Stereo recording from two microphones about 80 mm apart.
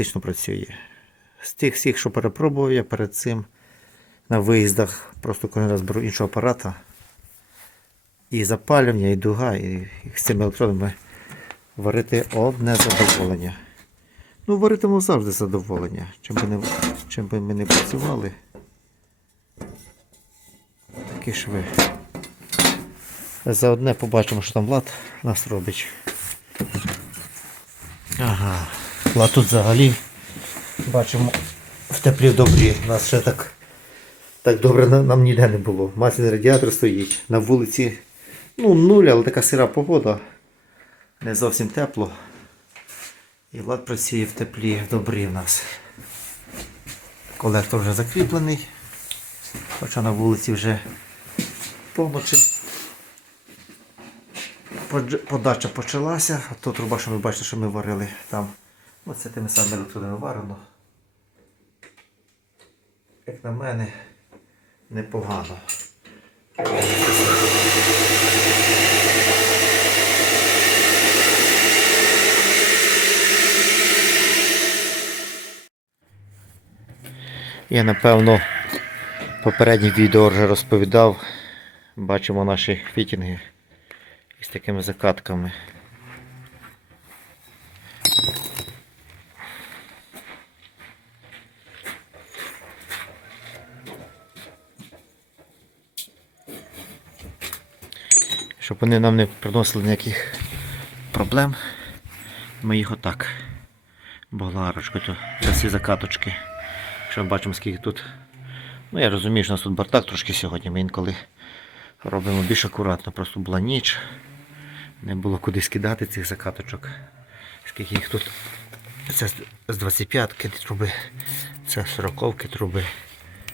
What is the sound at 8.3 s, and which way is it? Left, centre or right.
Speech, left.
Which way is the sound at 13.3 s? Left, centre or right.
Centre.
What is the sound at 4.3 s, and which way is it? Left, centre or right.
Speech, left.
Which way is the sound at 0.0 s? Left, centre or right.
Centre.